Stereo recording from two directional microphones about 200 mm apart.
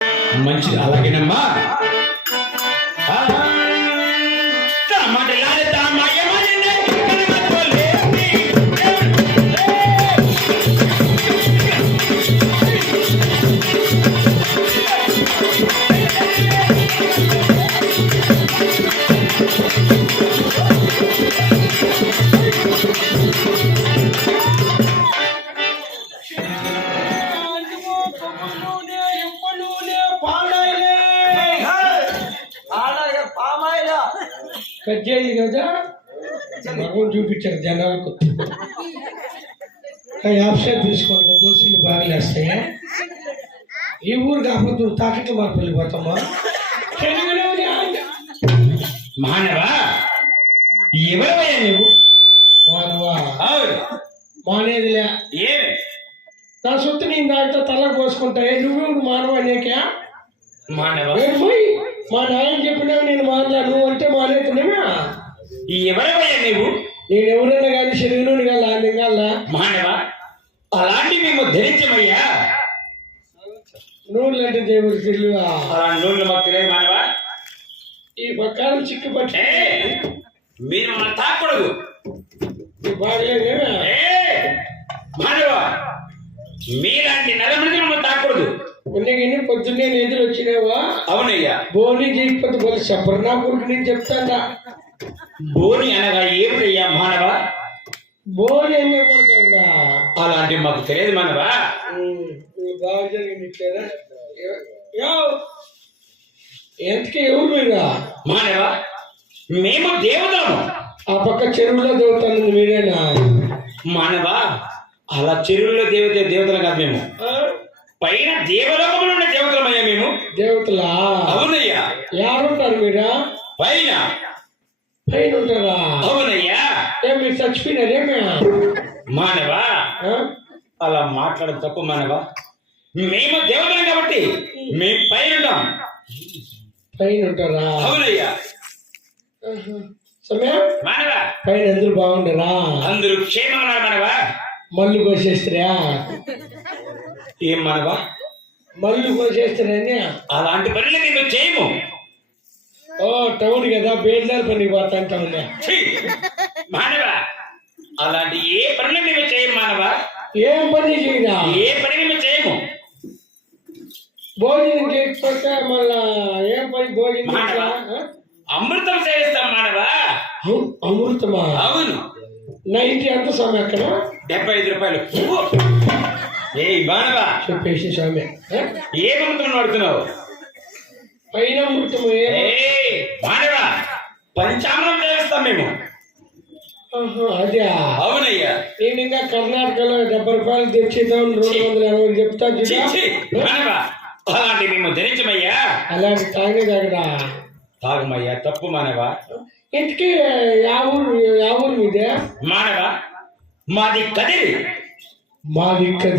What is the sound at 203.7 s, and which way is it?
Speech, 30° right (ahead or behind).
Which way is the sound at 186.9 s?
35° right (ahead or behind).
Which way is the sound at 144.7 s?
35° right (ahead or behind).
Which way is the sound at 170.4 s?
35° right (ahead or behind).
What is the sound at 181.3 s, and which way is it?
Speech, 35° right (ahead or behind).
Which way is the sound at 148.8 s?
35° right (ahead or behind).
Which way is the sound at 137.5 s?
30° right (ahead or behind).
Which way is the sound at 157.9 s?
35° right (ahead or behind).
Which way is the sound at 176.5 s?
30° right (ahead or behind).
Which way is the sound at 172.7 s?
35° right (ahead or behind).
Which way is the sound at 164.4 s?
35° right (ahead or behind).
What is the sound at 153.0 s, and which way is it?
A man's voice, 35° right (ahead or behind).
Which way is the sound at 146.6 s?
55° right (ahead or behind).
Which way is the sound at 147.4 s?
40° right (ahead or behind).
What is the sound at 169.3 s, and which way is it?
Speech, 35° right (ahead or behind).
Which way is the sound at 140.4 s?
35° right (ahead or behind).